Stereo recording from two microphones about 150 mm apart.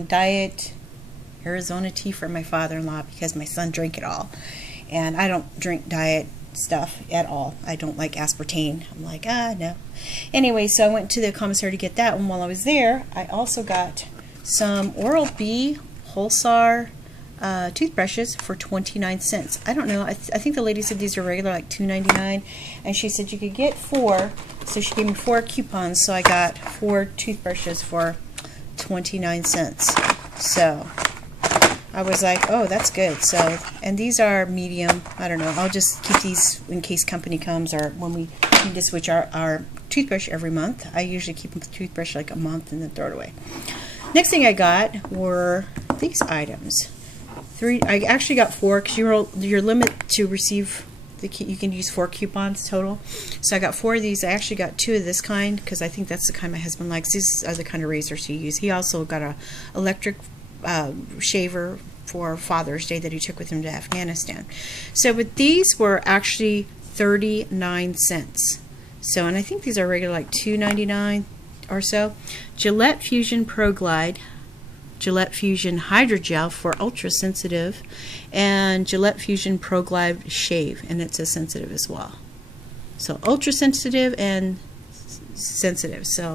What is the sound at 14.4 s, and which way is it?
A woman's voice, centre (ahead or behind).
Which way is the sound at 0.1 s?
5° right (ahead or behind).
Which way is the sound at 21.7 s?
Centre (ahead or behind).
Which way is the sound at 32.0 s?
Centre (ahead or behind).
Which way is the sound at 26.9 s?
10° right (ahead or behind).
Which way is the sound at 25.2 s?
10° right (ahead or behind).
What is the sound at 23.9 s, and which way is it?
Speech, 40° right (ahead or behind).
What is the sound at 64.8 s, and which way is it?
A woman's voice, centre (ahead or behind).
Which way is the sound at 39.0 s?
Centre (ahead or behind).